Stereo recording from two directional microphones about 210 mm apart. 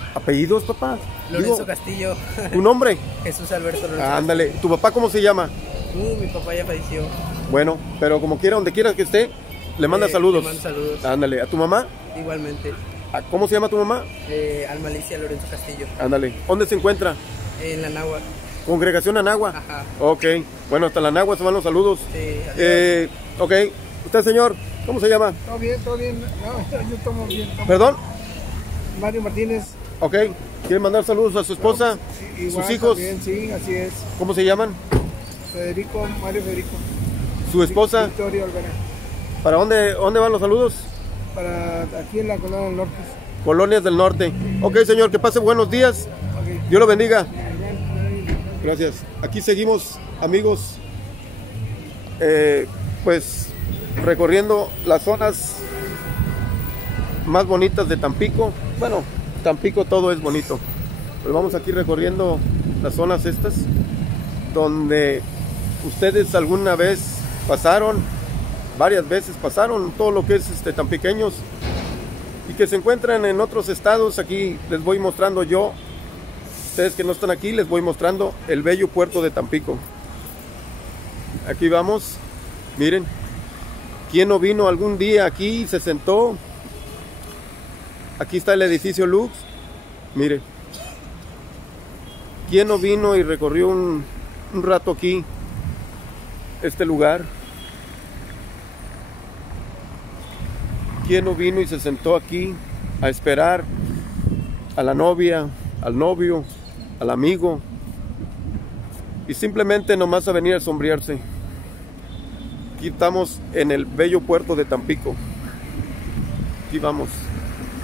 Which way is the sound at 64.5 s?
15° left (ahead or behind).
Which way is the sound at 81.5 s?
Centre (ahead or behind).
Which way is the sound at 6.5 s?
10° left (ahead or behind).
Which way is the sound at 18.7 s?
10° left (ahead or behind).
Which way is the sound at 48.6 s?
40° right (ahead or behind).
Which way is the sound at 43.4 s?
Centre (ahead or behind).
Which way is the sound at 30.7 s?
20° left (ahead or behind).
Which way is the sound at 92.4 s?
Centre (ahead or behind).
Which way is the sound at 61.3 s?
15° left (ahead or behind).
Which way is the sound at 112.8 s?
Centre (ahead or behind).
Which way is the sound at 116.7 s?
Centre (ahead or behind).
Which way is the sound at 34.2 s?
Centre (ahead or behind).